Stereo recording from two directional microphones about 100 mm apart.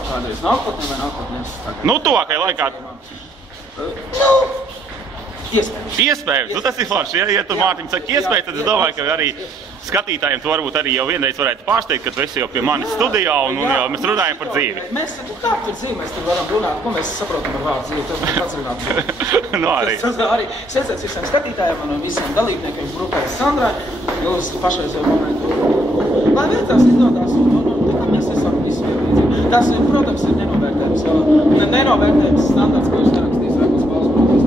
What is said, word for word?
Kādreiz nākotnē vai nākotnē? Nu, tuvākajā laikā. Nu, iespējams. Iespējams, nu tas ir forši. Ja tu Mārtiņ saki iespējams, tad es domāju, ka arī skatītājiem tu varbūt arī jau vienreiz varētu pārsteigt, ka tu esi jau pie manis studijā un, un jau mēs runājam par dzīvi. Mēs, nu kā par dzīvi, mēs tur varam runāt, ko mēs saprotam ar vārdu dzīvi, tas mēs atzināt. Nu arī. Tas arī sveicēts visiem skatītājiem un visiem dalībniekiem, Brukai Sandrai, jūs pašreizējo momentu. Lai vērtās izdodās un, un, un tā mēs esam visi vienlīdzīgi. Tas, protams, ir nenovērtējums, jo nenovērtējums standarts, ko jūs nerakstīs Rēklas balvas protams.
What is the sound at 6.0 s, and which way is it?
A man's voice, 35° right (ahead or behind).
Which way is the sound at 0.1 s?
Centre (ahead or behind).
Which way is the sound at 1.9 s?
35° right (ahead or behind).